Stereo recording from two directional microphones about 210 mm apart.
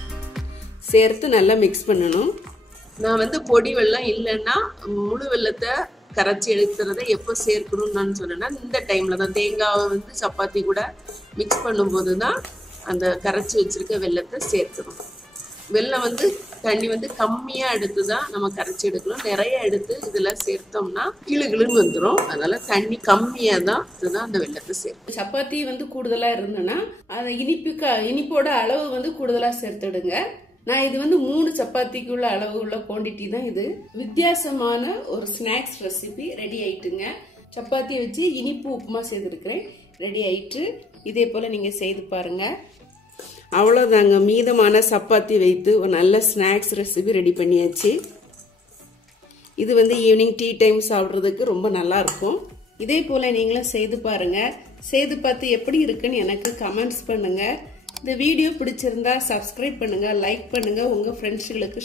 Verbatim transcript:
சேர்த்து நல்லா மிக்ஸ் பண்ணணும். நான் வந்து பொடி வெல்லம் இல்லைன்னா முழு வெல்லத்தை கரைச்சி எடுக்கிறத எப்போ சேர்க்கணும்னு நான் சொன்னேன்னா இந்த டைமில் தான் தேங்காவை வந்து சப்பாத்தி கூட மிக்ஸ் பண்ணும்போது தான் அந்த கரைச்சி வச்சுருக்க வெல்லத்தை சேர்க்கணும். வெல்லம் வந்து தண்ணி வந்து கம்மியாக எடுத்து தான் நம்ம கரைச்சி எடுக்கணும். நிறைய எடுத்து இதில் சேர்த்தோம்னா கிளு கிளுன்னு வந்துடும். அதனால் தண்ணி கம்மியாக தான் இதுதான் அந்த வெல்லத்தை சேர்க்கணும். சப்பாத்தி வந்து கூடுதலாக இருந்ததுன்னா அதை இனிப்புக்க இனிப்போட அளவு வந்து கூடுதலாக சேர்த்துடுங்க. நான் இது வந்து மூணு சப்பாத்திக்குள்ள அளவு உள்ள குவான்டிட்டி தான் இது. வித்தியாசமான ஒரு ஸ்நாக்ஸ் ரெசிபி ரெடி ஆயிட்டுங்க. சப்பாத்தியை வச்சு இனிப்பு உப்புமா செய்திருக்கிறேன், ரெடி ஆயிட்டு. இதே போல நீங்க செய்து பாருங்க. அவ்வளோதாங்க, மீதமான சப்பாத்தி வைத்து ஒரு நல்ல ஸ்நாக்ஸ் ரெசிபி ரெடி பண்ணியாச்சு. இது வந்து ஈவினிங் டீ டைம் சாப்பிட்றதுக்கு ரொம்ப நல்லா இருக்கும். இதே போல நீங்களும் செய்து பாருங்க. செய்து பார்த்து எப்படி இருக்குன்னு எனக்கு கமெண்ட்ஸ் பண்ணுங்க. இந்த வீடியோ பிடிச்சிருந்தா சப்ஸ்கிரைப் பண்ணுங்க, லைக் பண்ணுங்க, உங்க ஃப்ரெண்ட்ஸ்களுக்கு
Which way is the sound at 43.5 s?
35° left (ahead or behind).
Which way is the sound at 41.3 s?
35° left (ahead or behind).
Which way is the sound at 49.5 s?
35° left (ahead or behind).